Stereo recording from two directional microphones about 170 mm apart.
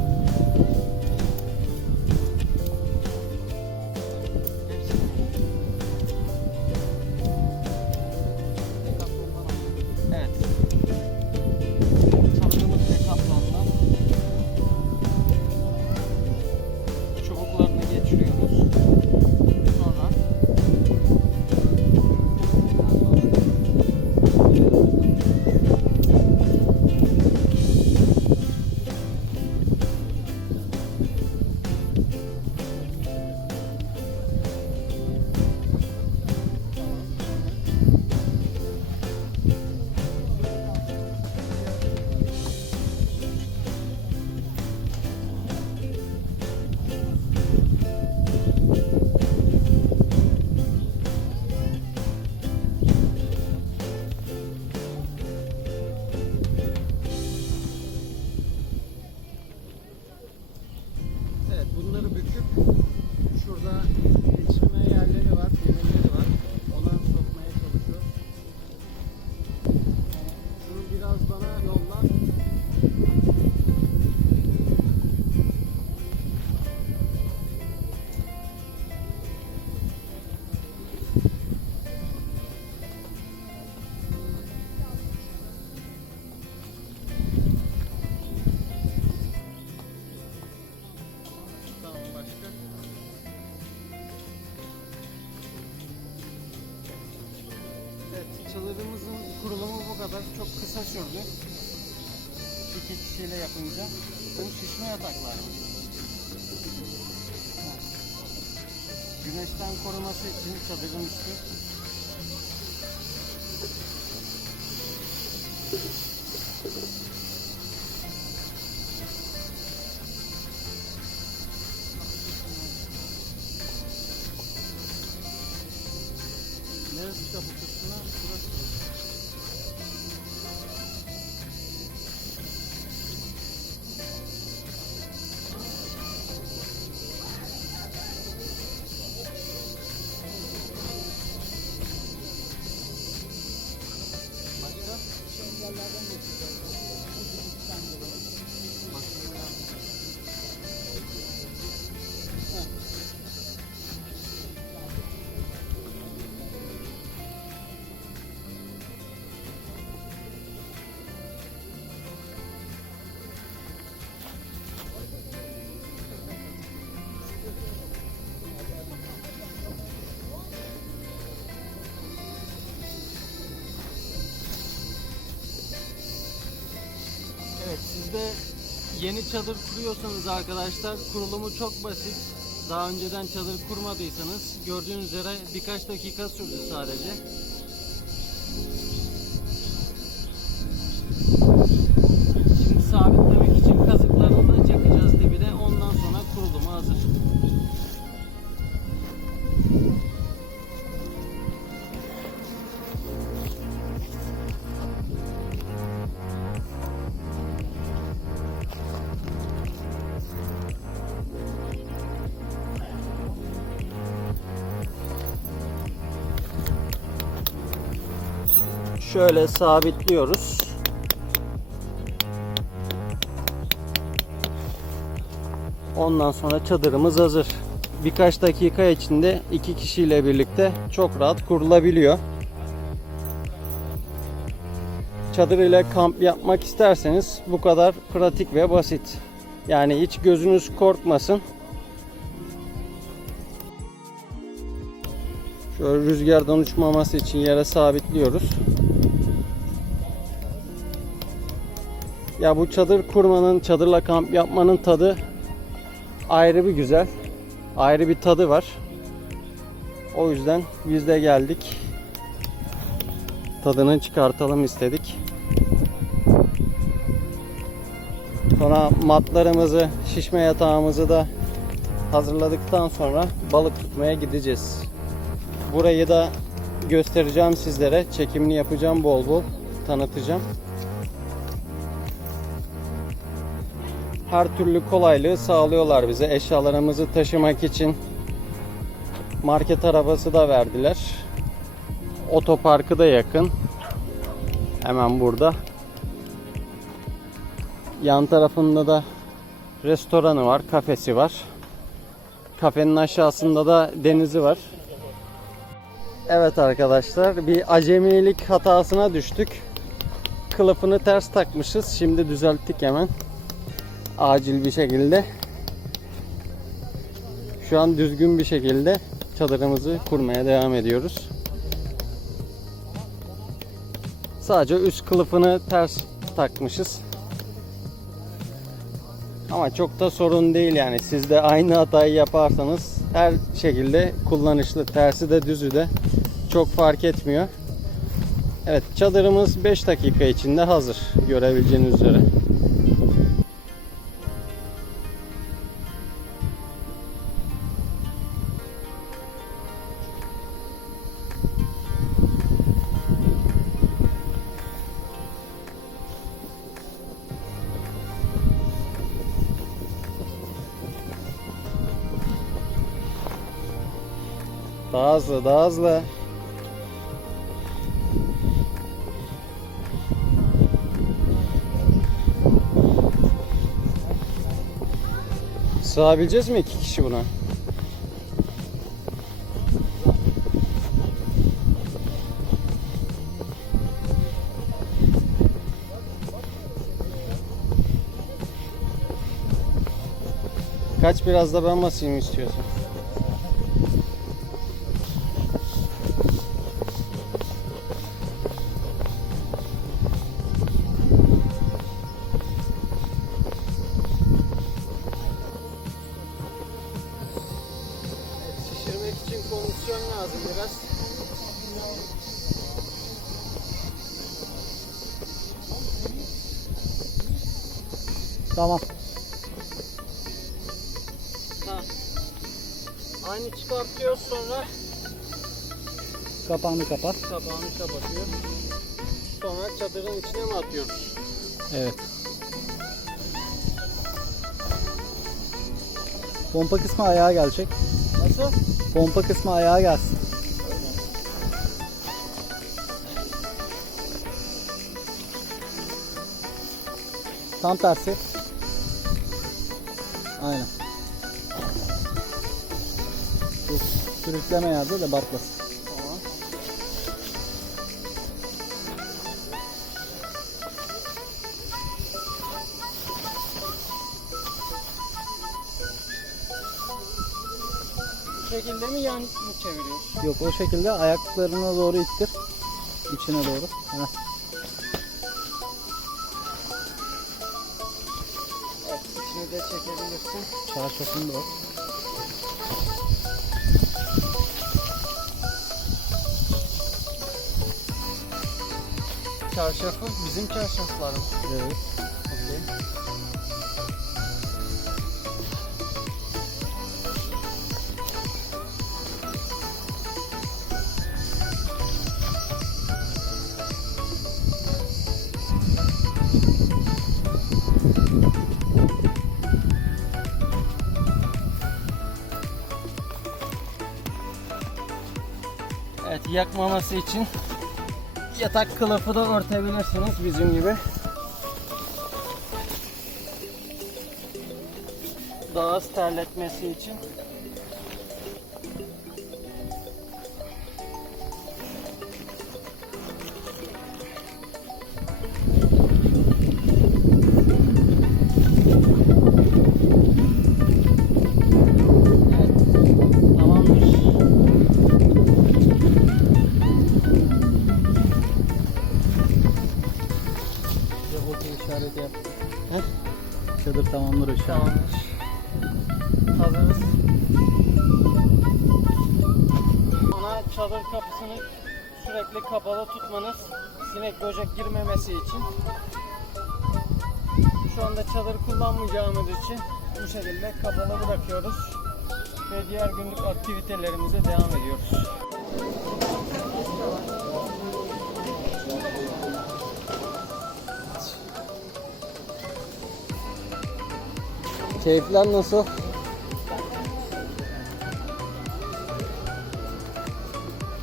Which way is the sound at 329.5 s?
10° right (ahead or behind).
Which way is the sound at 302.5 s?
10° right (ahead or behind).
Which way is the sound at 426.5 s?
5° left (ahead or behind).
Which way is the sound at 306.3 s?
15° left (ahead or behind).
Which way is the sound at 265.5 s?
Centre (ahead or behind).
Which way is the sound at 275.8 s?
Centre (ahead or behind).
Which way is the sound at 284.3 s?
5° right (ahead or behind).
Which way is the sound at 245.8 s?
Centre (ahead or behind).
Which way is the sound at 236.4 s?
5° right (ahead or behind).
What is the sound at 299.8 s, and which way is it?
A man's voice, 5° right (ahead or behind).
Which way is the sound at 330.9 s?
10° right (ahead or behind).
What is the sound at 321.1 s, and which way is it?
Music, 15° right (ahead or behind).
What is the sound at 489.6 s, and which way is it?
Music, 5° right (ahead or behind).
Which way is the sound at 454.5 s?
15° right (ahead or behind).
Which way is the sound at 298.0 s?
20° right (ahead or behind).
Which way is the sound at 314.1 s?
15° left (ahead or behind).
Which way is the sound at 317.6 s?
10° left (ahead or behind).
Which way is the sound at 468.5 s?
5° right (ahead or behind).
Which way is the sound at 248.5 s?
25° right (ahead or behind).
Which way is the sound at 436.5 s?
10° right (ahead or behind).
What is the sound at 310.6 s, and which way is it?
Speech, centre (ahead or behind).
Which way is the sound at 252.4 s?
5° left (ahead or behind).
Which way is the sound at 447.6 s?
25° right (ahead or behind).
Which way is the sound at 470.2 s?
5° right (ahead or behind).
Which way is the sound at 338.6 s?
Centre (ahead or behind).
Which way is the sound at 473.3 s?
5° right (ahead or behind).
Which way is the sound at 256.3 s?
10° right (ahead or behind).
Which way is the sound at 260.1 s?
5° right (ahead or behind).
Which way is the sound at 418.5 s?
Centre (ahead or behind).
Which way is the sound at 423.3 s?
Centre (ahead or behind).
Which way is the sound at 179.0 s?
5° right (ahead or behind).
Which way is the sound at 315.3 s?
25° right (ahead or behind).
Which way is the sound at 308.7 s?
Centre (ahead or behind).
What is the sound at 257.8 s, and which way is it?
Speech, 5° right (ahead or behind).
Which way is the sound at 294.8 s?
15° right (ahead or behind).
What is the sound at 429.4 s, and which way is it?
Speech, 5° left (ahead or behind).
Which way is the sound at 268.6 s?
Centre (ahead or behind).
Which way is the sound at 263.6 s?
20° right (ahead or behind).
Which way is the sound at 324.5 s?
Centre (ahead or behind).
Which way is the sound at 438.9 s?
5° right (ahead or behind).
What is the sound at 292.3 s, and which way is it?
Speech, centre (ahead or behind).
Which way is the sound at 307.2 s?
10° left (ahead or behind).